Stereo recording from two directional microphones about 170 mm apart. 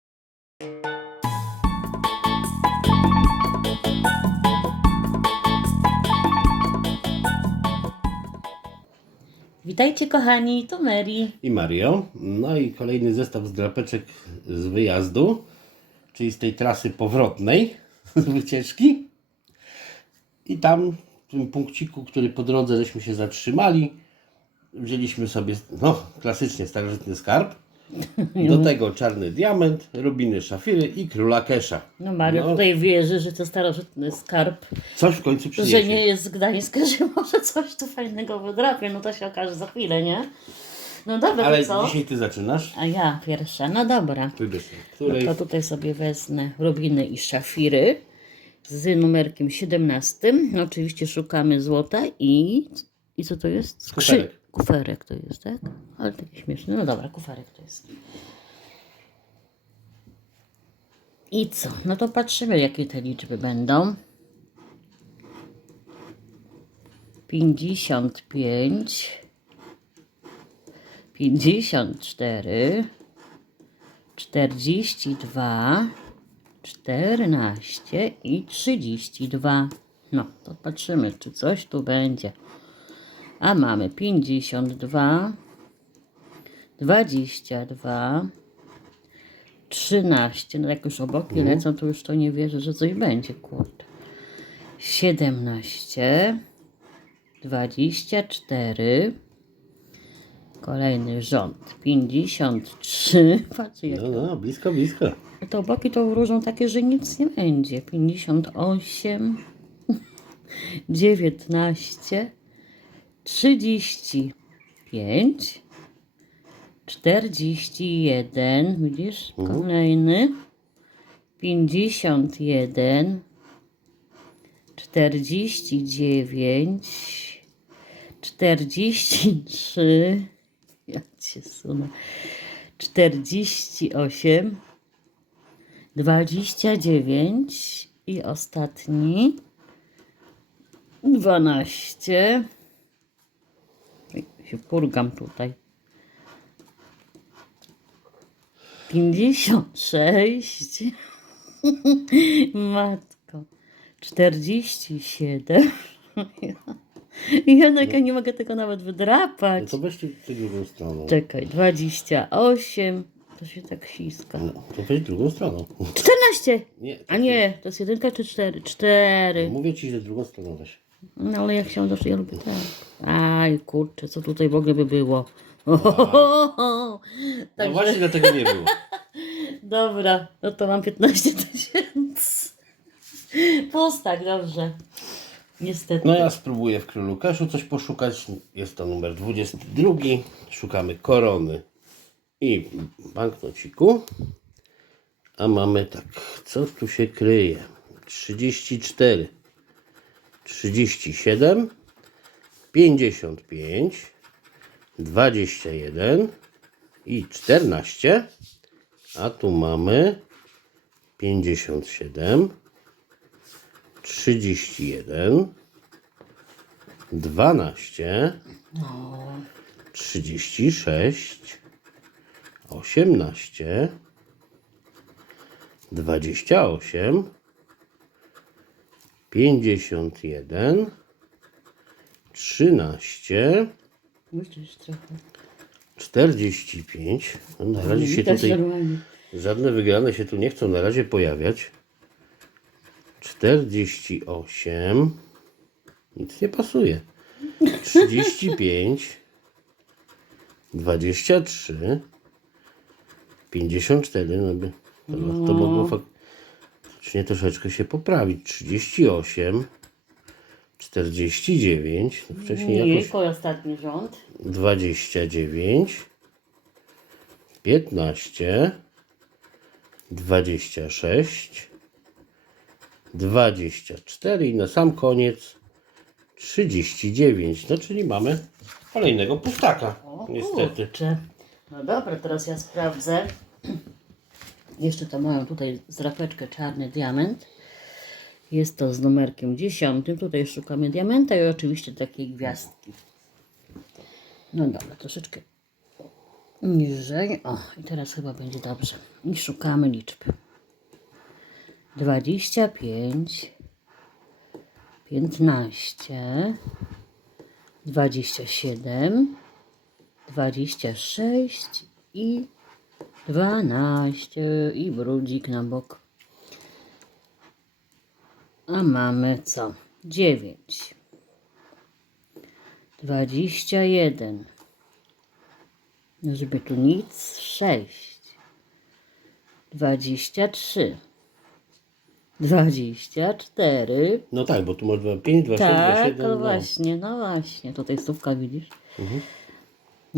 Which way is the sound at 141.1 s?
40° left (ahead or behind).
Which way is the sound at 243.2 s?
20° right (ahead or behind).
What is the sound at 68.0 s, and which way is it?
Speech, 30° left (ahead or behind).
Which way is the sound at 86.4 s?
35° left (ahead or behind).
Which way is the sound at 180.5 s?
45° left (ahead or behind).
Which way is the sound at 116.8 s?
35° left (ahead or behind).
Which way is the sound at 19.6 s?
30° right (ahead or behind).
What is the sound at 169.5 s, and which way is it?
Speech, 30° right (ahead or behind).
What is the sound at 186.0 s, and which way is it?
Speech, 30° right (ahead or behind).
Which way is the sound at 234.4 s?
35° left (ahead or behind).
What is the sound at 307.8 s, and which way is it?
Speech, 35° left (ahead or behind).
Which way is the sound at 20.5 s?
30° right (ahead or behind).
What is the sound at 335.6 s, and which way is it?
Speech, 30° left (ahead or behind).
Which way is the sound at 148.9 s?
40° left (ahead or behind).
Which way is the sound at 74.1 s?
30° left (ahead or behind).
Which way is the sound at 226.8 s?
20° right (ahead or behind).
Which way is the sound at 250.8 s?
25° right (ahead or behind).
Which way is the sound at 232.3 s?
25° right (ahead or behind).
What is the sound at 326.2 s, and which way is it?
Speech, 40° left (ahead or behind).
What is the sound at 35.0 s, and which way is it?
Speech, 35° right (ahead or behind).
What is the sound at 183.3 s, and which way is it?
Speech, 20° left (ahead or behind).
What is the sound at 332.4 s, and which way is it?
Speech, 40° left (ahead or behind).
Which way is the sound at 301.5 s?
35° left (ahead or behind).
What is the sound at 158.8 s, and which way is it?
Speech, 40° left (ahead or behind).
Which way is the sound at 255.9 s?
20° right (ahead or behind).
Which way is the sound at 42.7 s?
25° left (ahead or behind).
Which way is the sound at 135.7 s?
40° left (ahead or behind).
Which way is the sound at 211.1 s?
20° right (ahead or behind).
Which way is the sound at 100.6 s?
30° left (ahead or behind).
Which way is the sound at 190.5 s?
30° right (ahead or behind).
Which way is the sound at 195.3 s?
25° right (ahead or behind).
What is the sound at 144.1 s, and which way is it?
Speech, 40° left (ahead or behind).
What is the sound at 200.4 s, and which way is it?
Speech, 20° right (ahead or behind).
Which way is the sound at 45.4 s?
35° left (ahead or behind).